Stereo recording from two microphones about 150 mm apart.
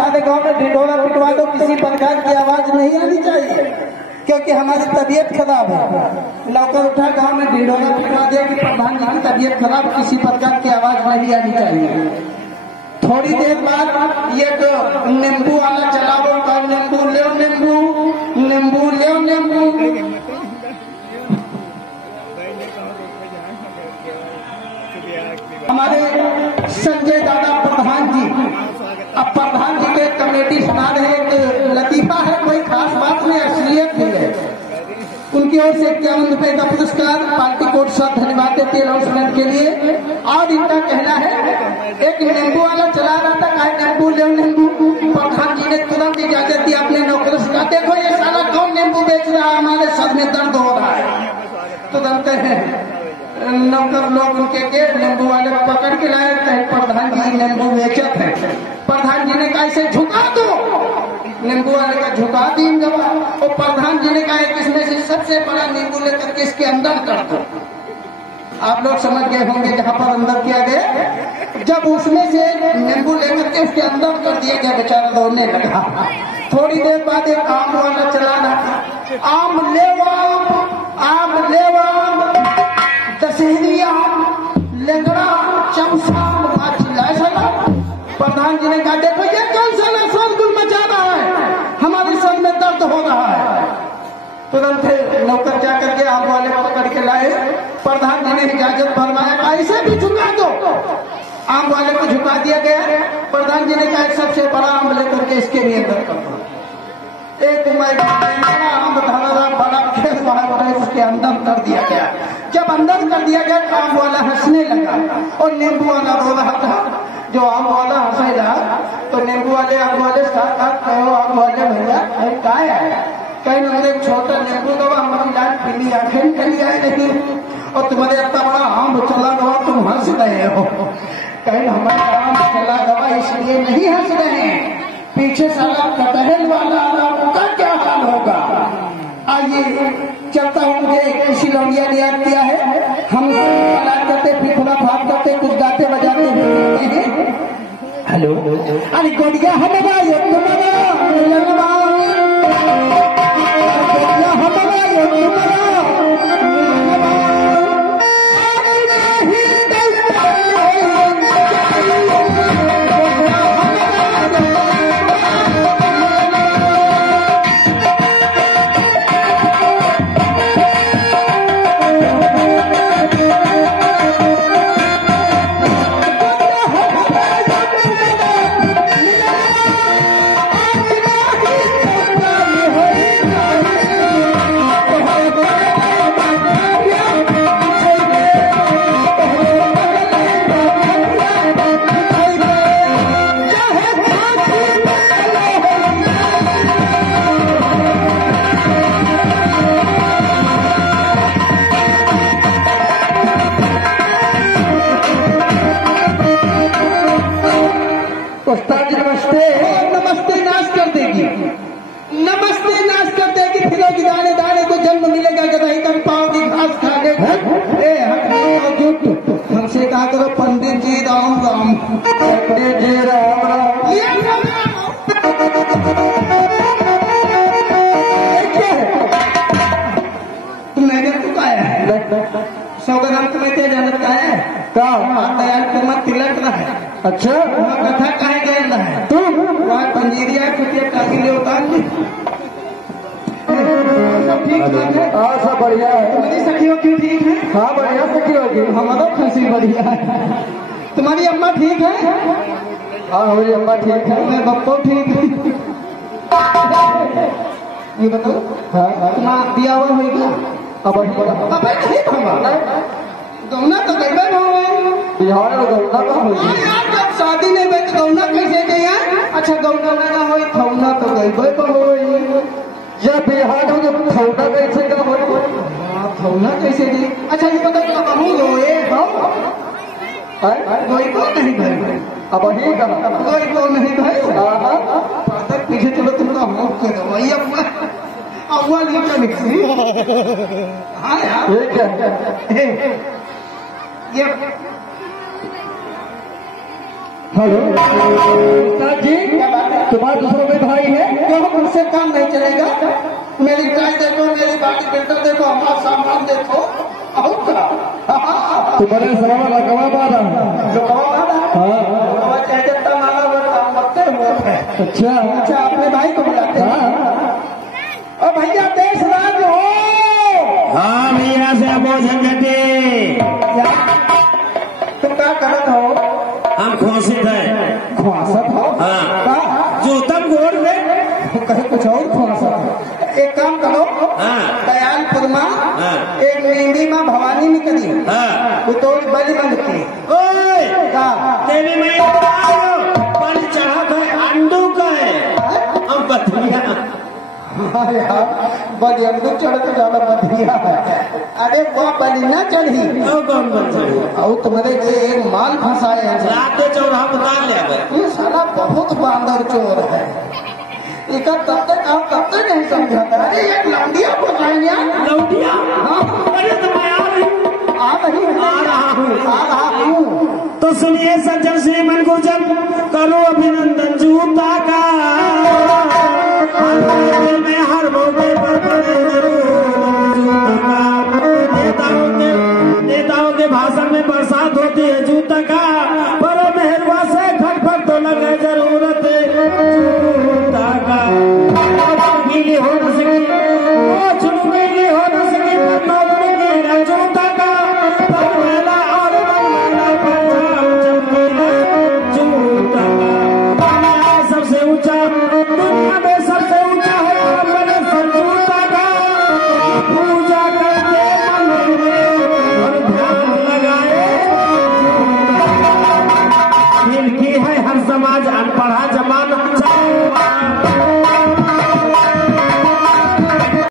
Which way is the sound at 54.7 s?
30° right (ahead or behind).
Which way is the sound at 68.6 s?
30° right (ahead or behind).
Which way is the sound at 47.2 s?
30° right (ahead or behind).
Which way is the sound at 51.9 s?
30° right (ahead or behind).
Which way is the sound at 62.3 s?
30° right (ahead or behind).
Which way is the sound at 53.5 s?
30° right (ahead or behind).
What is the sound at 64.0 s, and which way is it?
A man's voice, 30° right (ahead or behind).